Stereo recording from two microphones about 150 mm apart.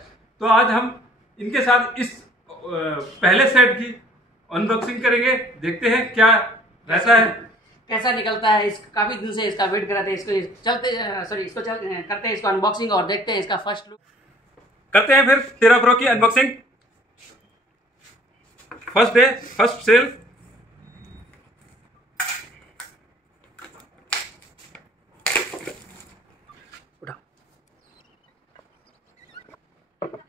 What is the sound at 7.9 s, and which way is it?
A woman's voice, 30° left (ahead or behind).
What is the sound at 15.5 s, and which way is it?
Speech, centre (ahead or behind).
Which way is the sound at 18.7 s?
Centre (ahead or behind).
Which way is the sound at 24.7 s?
10° left (ahead or behind).